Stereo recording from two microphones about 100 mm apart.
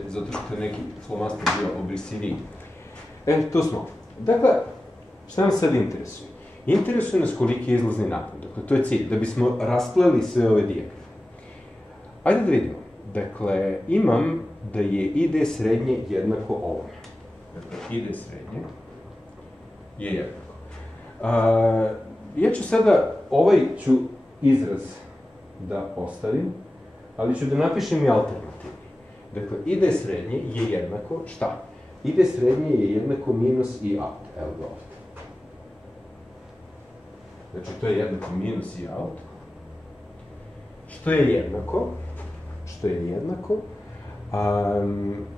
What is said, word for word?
zato što je neki flomaster bio obrisiviji. E, tu smo. Dakle, šta nas sad interesuje? Interesuje nas koliki je izlazni napon. Dakle, to je cilj, da bismo raspleli sve ove dijagrame. Ajde da vidimo. Dakle, imam da je I D srednje jednako ovome. Dakle, I D srednje je jednako. A, ja ću sada, ovaj ću izraz da ostavim, ali ću da napišem i alternativni. Dakle, I D srednje je jednako šta? I D srednje je jednako minus I out. Evo ga ovdje. Znači, to je jednako minus I out. Što je jednako? Što je jednako? Um,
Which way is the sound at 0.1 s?
10° left (ahead or behind).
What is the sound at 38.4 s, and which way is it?
Speech, 15° left (ahead or behind).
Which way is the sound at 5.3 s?
40° left (ahead or behind).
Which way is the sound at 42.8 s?
30° left (ahead or behind).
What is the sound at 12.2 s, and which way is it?
A man's voice, 15° left (ahead or behind).